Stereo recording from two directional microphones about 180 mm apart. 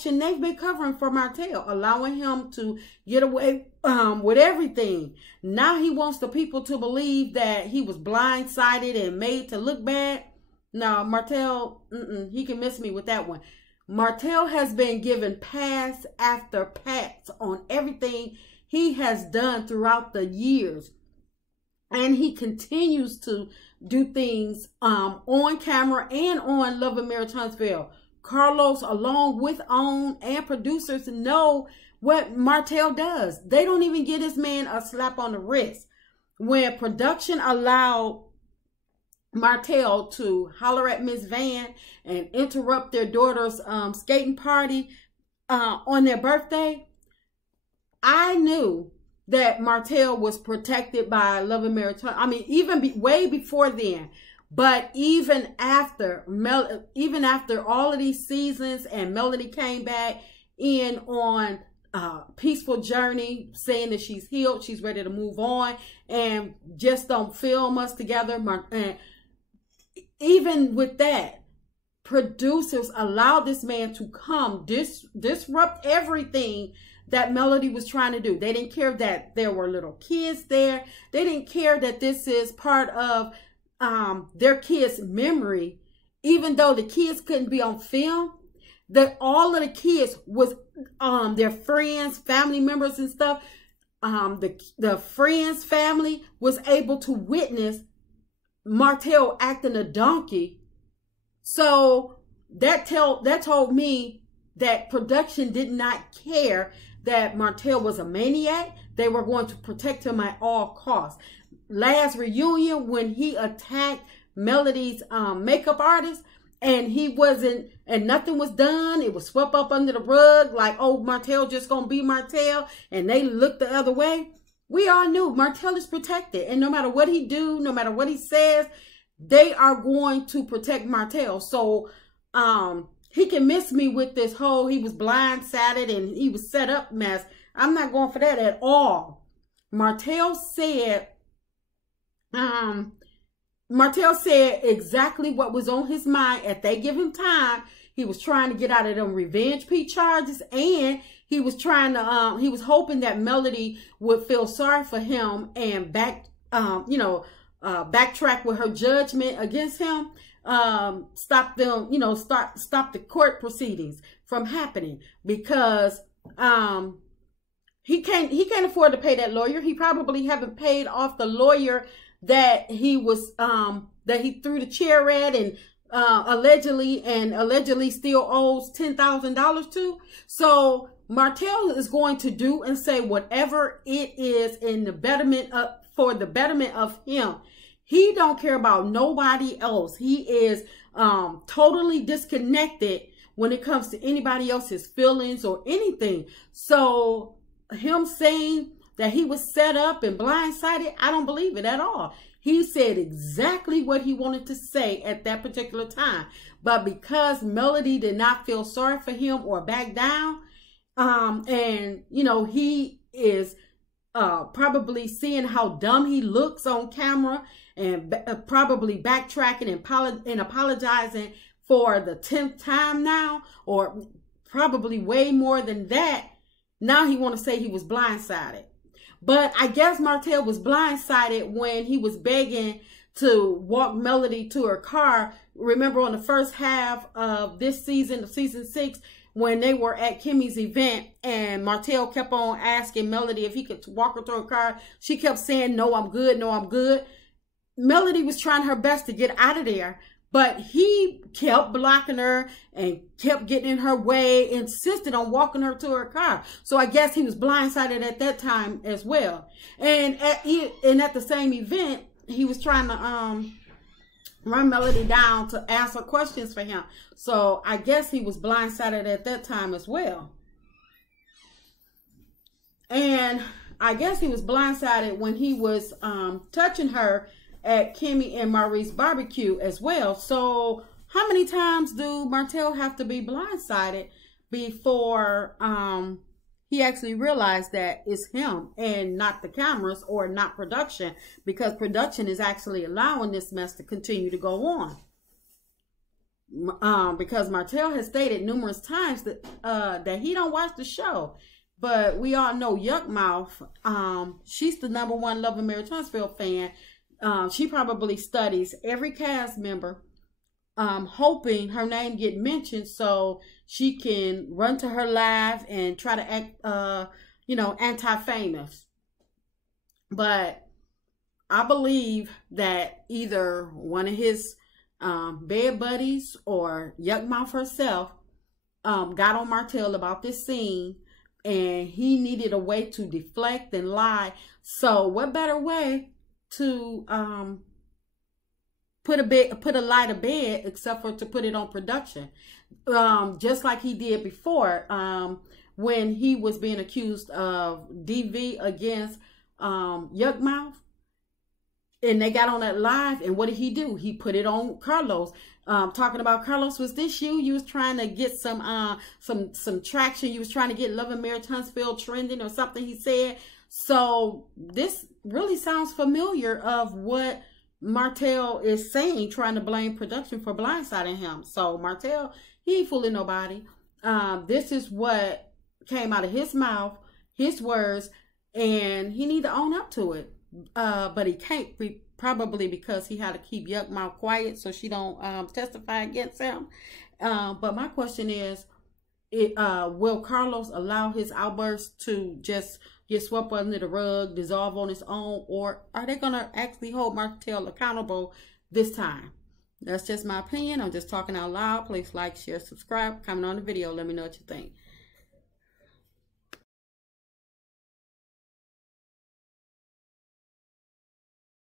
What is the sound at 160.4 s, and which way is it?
Speech, 20° left (ahead or behind).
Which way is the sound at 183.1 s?
15° left (ahead or behind).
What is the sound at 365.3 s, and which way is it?
Speech, 20° left (ahead or behind).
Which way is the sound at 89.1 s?
15° left (ahead or behind).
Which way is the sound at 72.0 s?
20° left (ahead or behind).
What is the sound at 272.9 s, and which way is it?
Speech, 20° left (ahead or behind).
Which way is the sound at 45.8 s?
15° left (ahead or behind).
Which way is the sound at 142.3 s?
20° left (ahead or behind).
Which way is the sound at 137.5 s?
20° left (ahead or behind).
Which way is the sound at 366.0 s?
20° left (ahead or behind).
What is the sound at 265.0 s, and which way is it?
Speech, 20° left (ahead or behind).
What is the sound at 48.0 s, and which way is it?
A woman's voice, 20° left (ahead or behind).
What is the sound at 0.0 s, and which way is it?
A woman's voice, 20° left (ahead or behind).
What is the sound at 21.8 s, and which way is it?
Speech, 20° left (ahead or behind).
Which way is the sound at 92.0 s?
15° left (ahead or behind).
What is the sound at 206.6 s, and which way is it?
A woman's voice, 20° left (ahead or behind).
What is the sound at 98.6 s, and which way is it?
A woman's voice, 15° left (ahead or behind).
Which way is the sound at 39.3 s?
20° left (ahead or behind).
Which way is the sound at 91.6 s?
15° left (ahead or behind).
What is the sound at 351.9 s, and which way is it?
Speech, 15° left (ahead or behind).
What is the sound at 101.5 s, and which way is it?
A woman's voice, 15° left (ahead or behind).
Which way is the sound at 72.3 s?
20° left (ahead or behind).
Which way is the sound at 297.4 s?
20° left (ahead or behind).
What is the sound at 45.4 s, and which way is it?
Throat clearing, 15° left (ahead or behind).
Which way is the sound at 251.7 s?
20° left (ahead or behind).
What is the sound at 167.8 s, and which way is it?
Speech, 15° left (ahead or behind).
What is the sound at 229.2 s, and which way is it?
A woman's voice, 20° left (ahead or behind).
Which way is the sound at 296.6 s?
20° left (ahead or behind).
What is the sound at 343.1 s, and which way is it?
Speech, 20° left (ahead or behind).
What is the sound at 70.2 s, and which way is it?
Speech, 15° left (ahead or behind).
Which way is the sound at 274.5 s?
20° left (ahead or behind).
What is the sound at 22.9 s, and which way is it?
A woman's voice, 20° left (ahead or behind).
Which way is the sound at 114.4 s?
20° left (ahead or behind).